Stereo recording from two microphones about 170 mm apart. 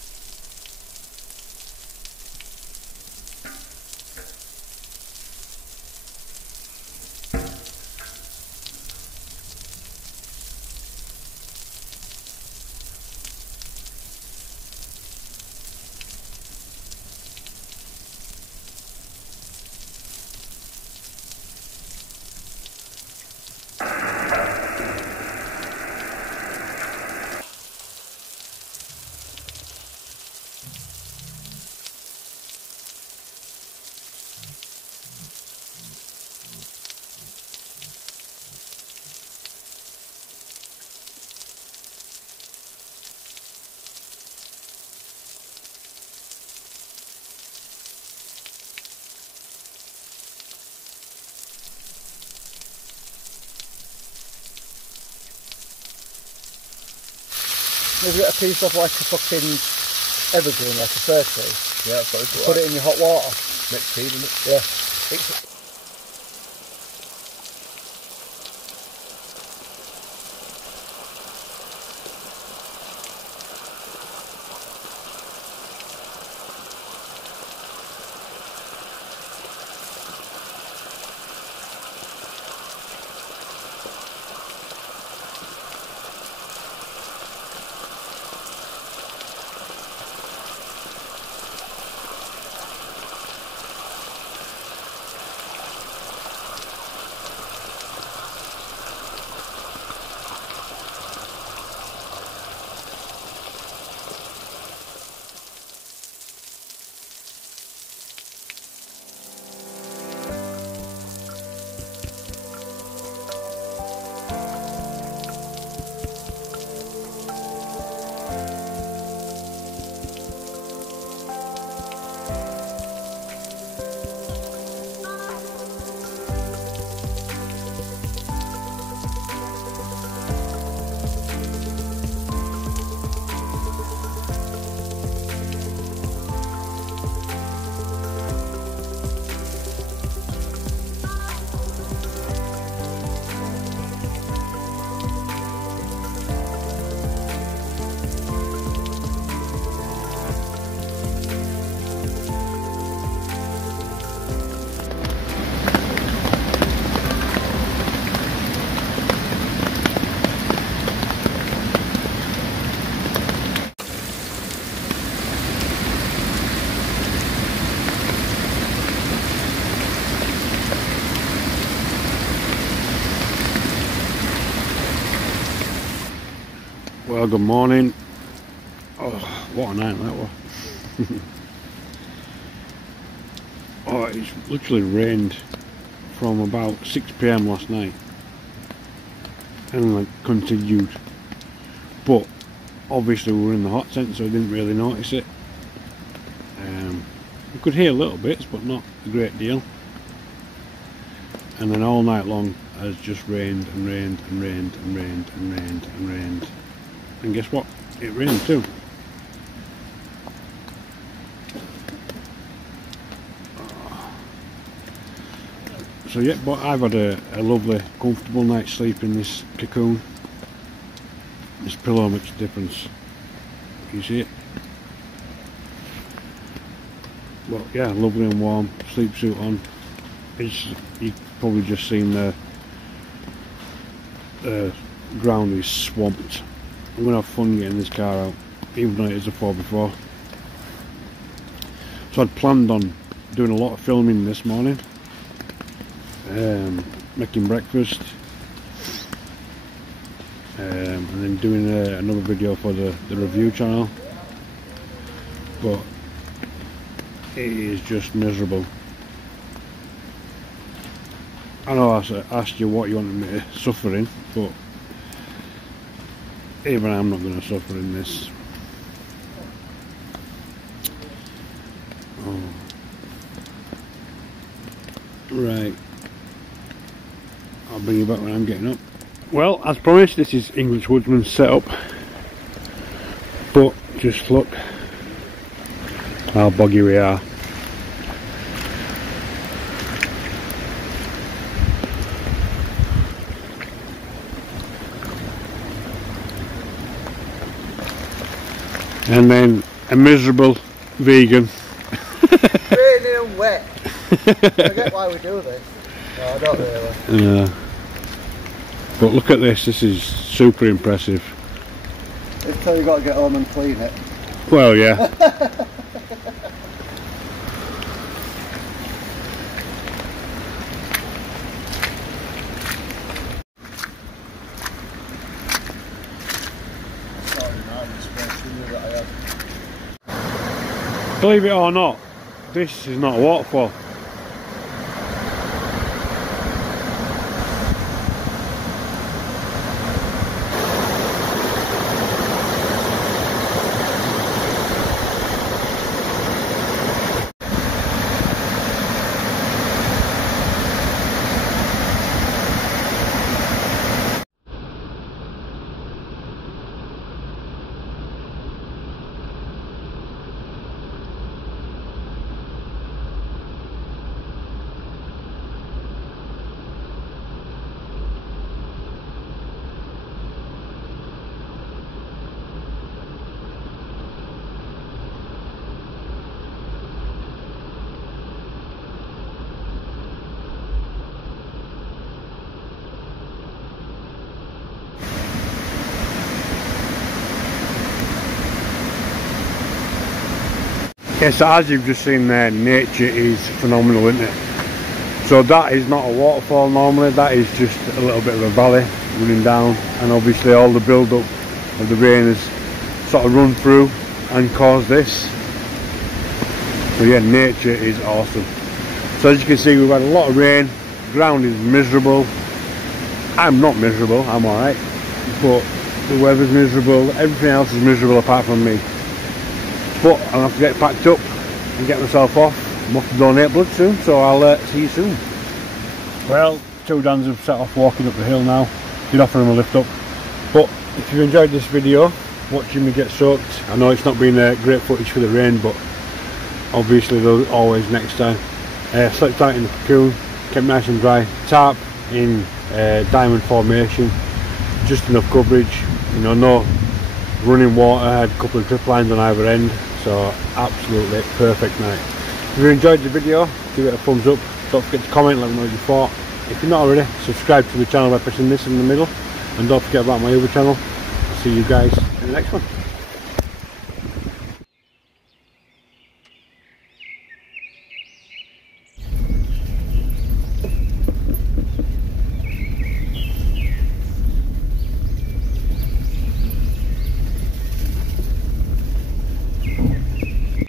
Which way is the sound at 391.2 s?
15° left (ahead or behind).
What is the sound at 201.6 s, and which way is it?
Speech, centre (ahead or behind).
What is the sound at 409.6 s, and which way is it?
Speech, 25° left (ahead or behind).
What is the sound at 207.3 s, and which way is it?
Speech, centre (ahead or behind).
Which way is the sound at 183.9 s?
Centre (ahead or behind).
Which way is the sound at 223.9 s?
Centre (ahead or behind).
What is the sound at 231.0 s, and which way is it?
Speech, 5° left (ahead or behind).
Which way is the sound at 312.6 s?
35° right (ahead or behind).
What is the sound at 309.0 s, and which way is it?
Speech, 5° left (ahead or behind).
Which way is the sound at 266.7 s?
Centre (ahead or behind).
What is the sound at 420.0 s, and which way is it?
Speech, 15° left (ahead or behind).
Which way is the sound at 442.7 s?
5° right (ahead or behind).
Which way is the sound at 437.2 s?
5° right (ahead or behind).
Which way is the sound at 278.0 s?
5° left (ahead or behind).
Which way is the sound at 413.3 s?
10° left (ahead or behind).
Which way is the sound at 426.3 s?
15° right (ahead or behind).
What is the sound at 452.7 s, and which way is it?
Speech, 5° right (ahead or behind).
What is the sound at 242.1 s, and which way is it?
Speech, 5° left (ahead or behind).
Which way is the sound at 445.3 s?
5° right (ahead or behind).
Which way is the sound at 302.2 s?
Centre (ahead or behind).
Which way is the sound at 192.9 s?
Centre (ahead or behind).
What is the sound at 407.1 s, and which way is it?
Speech, 15° left (ahead or behind).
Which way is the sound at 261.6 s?
Centre (ahead or behind).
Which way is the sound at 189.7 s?
Centre (ahead or behind).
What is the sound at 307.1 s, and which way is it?
Speech, centre (ahead or behind).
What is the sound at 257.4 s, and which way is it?
Speech, centre (ahead or behind).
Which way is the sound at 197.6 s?
Centre (ahead or behind).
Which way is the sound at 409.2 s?
10° left (ahead or behind).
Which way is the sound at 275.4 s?
5° left (ahead or behind).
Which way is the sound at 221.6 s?
Centre (ahead or behind).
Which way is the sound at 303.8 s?
Centre (ahead or behind).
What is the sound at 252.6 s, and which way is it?
Speech, centre (ahead or behind).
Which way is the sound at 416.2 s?
20° left (ahead or behind).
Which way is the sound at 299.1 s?
Centre (ahead or behind).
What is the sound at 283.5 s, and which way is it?
Speech, 10° left (ahead or behind).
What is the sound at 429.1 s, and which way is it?
Speech, 5° right (ahead or behind).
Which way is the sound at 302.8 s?
15° right (ahead or behind).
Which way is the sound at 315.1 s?
30° right (ahead or behind).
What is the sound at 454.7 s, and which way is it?
Speech, 5° right (ahead or behind).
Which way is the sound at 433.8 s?
5° right (ahead or behind).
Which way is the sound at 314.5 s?
10° right (ahead or behind).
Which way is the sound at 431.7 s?
15° right (ahead or behind).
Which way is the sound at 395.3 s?
15° left (ahead or behind).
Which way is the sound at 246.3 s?
Centre (ahead or behind).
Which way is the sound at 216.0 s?
Centre (ahead or behind).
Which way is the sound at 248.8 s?
5° left (ahead or behind).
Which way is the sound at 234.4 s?
Centre (ahead or behind).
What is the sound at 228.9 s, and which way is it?
Speech, 5° left (ahead or behind).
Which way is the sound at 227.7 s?
5° left (ahead or behind).